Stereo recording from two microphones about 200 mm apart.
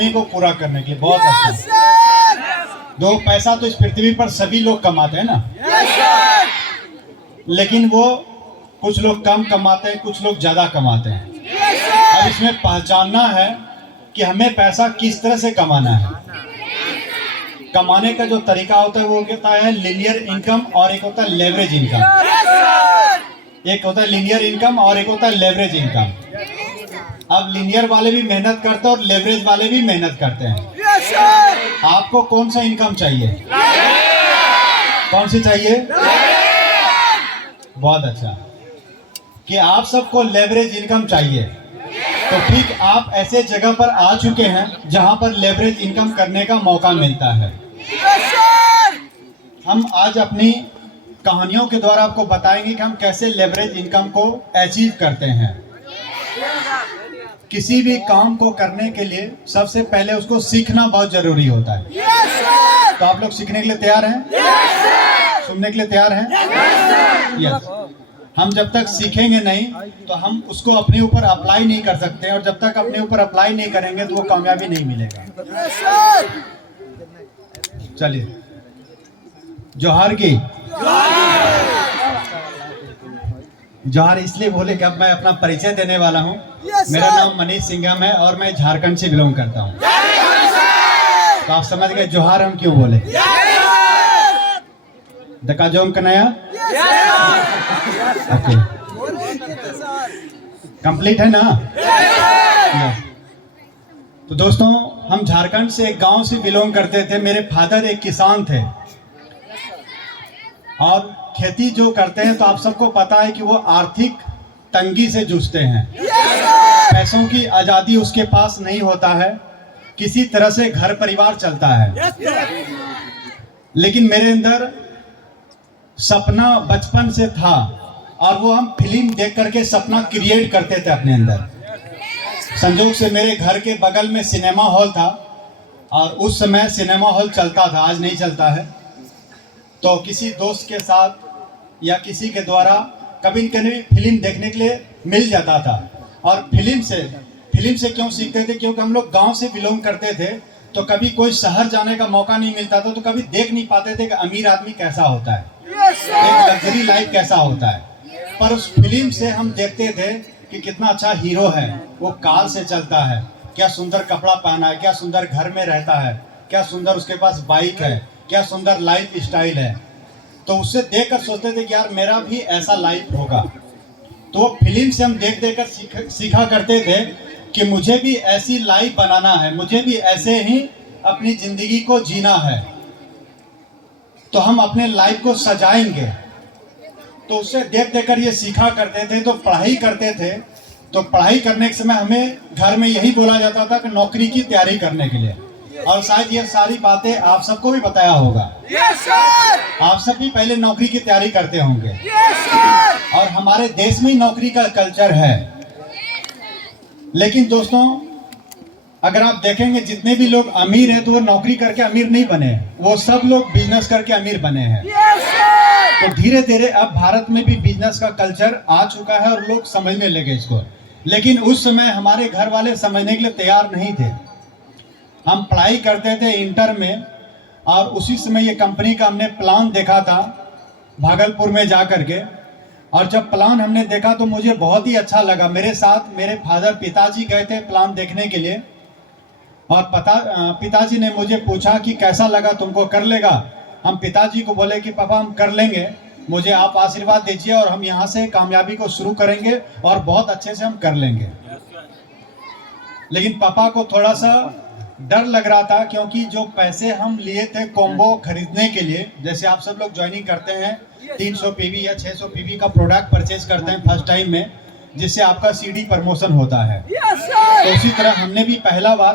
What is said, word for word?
को पूरा करने के लिए बहुत अच्छा। दो पैसा तो इस पृथ्वी पर सभी लोग कमाते हैं ना, लेकिन वो कुछ लोग कम कमाते हैं, कुछ लोग ज्यादा कमाते हैं। अब इसमें पहचानना है कि हमें पैसा किस तरह से कमाना है। कमाने का जो तरीका होता है वो होता है लीनियर इनकम और एक होता है लेवरेज इनकम। एक होता है लीनियर इनकम और एक होता है लेवरेज इनकम। अब लीनियर वाले भी मेहनत करते हैं और लेवरेज वाले भी मेहनत करते हैं। आपको कौन सा इनकम चाहिए? कौन सी चाहिए? बहुत अच्छा कि आप सबको लेवरेज इनकम चाहिए। तो ठीक आप ऐसे जगह पर आ चुके हैं जहां पर लेवरेज इनकम करने का मौका मिलता है। हम आज अपनी कहानियों के द्वारा आपको बताएंगे कि हम कैसे लेवरेज इनकम को अचीव करते हैं। किसी भी काम को करने के लिए सबसे पहले उसको सीखना बहुत जरूरी होता है। तो आप लोग सीखने के लिए तैयार हैं? सुनने के लिए तैयार हैं? यस। हम जब तक सीखेंगे नहीं तो हम उसको अपने ऊपर अप्लाई नहीं कर सकते, और जब तक अपने ऊपर अप्लाई नहीं करेंगे तो वो कामयाबी नहीं मिलेगा। चलिए, जोहार की जोहार इसलिए बोले कि अब मैं अपना परिचय देने वाला हूँ। मेरा नाम मनीष सिंघम है और मैं झारखंड से बिलोंग करता हूँ। तो आप समझ गए जोहार हम क्यों बोले। दकाजोम कनाया ओके, कंप्लीट है ना? तो दोस्तों, हम झारखंड से एक गांव से बिलोंग करते थे। मेरे फादर एक किसान थे और खेती जो करते हैं तो आप सबको पता है कि वो आर्थिक तंगी से जूझते हैं। पैसों की आजादी उसके पास नहीं होता है, किसी तरह से घर परिवार चलता है। लेकिन मेरे अंदर सपना बचपन से था और वो हम फिल्म देख करके सपना क्रिएट करते थे अपने अंदर। संजोग से मेरे घर के बगल में सिनेमा हॉल था और उस समय सिनेमा हॉल चलता था, आज नहीं चलता है। तो किसी दोस्त के साथ या किसी के द्वारा कभी न कभी फिल्म देखने के लिए मिल जाता था। और फिल्म से फिल्म से क्यों सीखते थे? क्योंकि हम लोग गांव से बिलोंग करते थे, तो कभी कोई शहर जाने का मौका नहीं मिलता था, तो कभी देख नहीं पाते थे कि अमीर आदमी कैसा होता है, एक लग्जरी लाइफ कैसा होता है। पर उस फिल्म से हम देखते थे कि कितना अच्छा हीरो है, वो कार से चलता है, क्या सुंदर कपड़ा पहना है, क्या सुंदर घर में रहता है, क्या सुंदर उसके पास बाइक है, क्या सुंदर लाइफ स्टाइल है। तो उससे देखकर सोचते थे कि यार मेरा भी ऐसा लाइफ होगा। तो वो फिल्म से हम देख देख कर सीख, सीखा करते थे कि मुझे भी ऐसी लाइफ बनाना है, मुझे भी ऐसे ही अपनी जिंदगी को जीना है। तो हम अपने लाइफ को सजाएंगे। तो उससे देख देख कर ये सीखा करते थे। तो पढ़ाई करते थे, तो पढ़ाई करने के समय हमें घर में यही बोला जाता था कि नौकरी की तैयारी करने के लिए। और शायद ये सारी बातें आप सबको भी बताया होगा। yes, आप सब भी पहले नौकरी की तैयारी करते होंगे। yes, और हमारे देश में ही नौकरी का कल्चर है। लेकिन दोस्तों, अगर आप देखेंगे जितने भी लोग अमीर हैं तो वो नौकरी करके अमीर नहीं बने, वो सब लोग बिजनेस करके अमीर बने हैं। yes, तो धीरे धीरे अब भारत में भी बिजनेस का कल्चर आ चुका है और लोग समझने लगे इसको। लेकिन उस समय हमारे घर वाले समझने के लिए तैयार नहीं थे। हम पढ़ाई करते थे इंटर में, और उसी समय ये कंपनी का हमने प्लान देखा था भागलपुर में जा कर के। और जब प्लान हमने देखा तो मुझे बहुत ही अच्छा लगा। मेरे साथ मेरे फादर पिताजी गए थे प्लान देखने के लिए, और पता पिताजी ने मुझे पूछा कि कैसा लगा तुमको, कर लेगा? हम पिताजी को बोले कि पापा हम कर लेंगे, मुझे आप आशीर्वाद दीजिए और हम यहाँ से कामयाबी को शुरू करेंगे और बहुत अच्छे से हम कर लेंगे। लेकिन पापा को थोड़ा सा डर लग रहा था, क्योंकि जो पैसे हम लिए थे कॉम्बो खरीदने के लिए, जैसे आप सब लोग ज्वाइनिंग करते हैं तीन सौ पीवी या छह सौ पीवी का प्रोडक्ट परचेज करते हैं फर्स्ट टाइम में, जिससे आपका सीडी प्रमोशन होता है। तो उसी तरह हमने भी पहला बार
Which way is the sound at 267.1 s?
25° right (ahead or behind).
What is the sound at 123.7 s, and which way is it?
Speech, 55° right (ahead or behind).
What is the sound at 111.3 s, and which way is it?
Speech, 50° right (ahead or behind).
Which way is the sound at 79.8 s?
55° right (ahead or behind).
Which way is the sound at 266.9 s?
15° right (ahead or behind).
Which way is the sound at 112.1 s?
50° right (ahead or behind).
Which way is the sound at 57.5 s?
55° right (ahead or behind).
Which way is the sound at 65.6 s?
55° right (ahead or behind).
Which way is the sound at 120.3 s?
50° right (ahead or behind).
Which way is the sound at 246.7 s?
55° right (ahead or behind).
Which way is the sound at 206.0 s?
45° left (ahead or behind).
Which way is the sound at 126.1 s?
55° right (ahead or behind).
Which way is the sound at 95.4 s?
55° right (ahead or behind).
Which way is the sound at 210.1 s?
45° right (ahead or behind).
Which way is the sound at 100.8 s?
55° right (ahead or behind).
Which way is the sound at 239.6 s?
60° right (ahead or behind).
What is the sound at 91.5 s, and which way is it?
Speech, 55° right (ahead or behind).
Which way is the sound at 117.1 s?
55° right (ahead or behind).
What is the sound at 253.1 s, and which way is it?
A man's voice, 60° right (ahead or behind).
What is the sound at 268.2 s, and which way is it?
A man's voice, 60° right (ahead or behind).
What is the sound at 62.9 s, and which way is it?
A man's voice, 55° right (ahead or behind).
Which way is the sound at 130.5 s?
50° right (ahead or behind).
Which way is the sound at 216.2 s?
55° right (ahead or behind).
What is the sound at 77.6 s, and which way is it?
Camera, 60° left (ahead or behind).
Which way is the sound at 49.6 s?
45° right (ahead or behind).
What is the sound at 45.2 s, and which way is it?
A man's voice, 45° right (ahead or behind).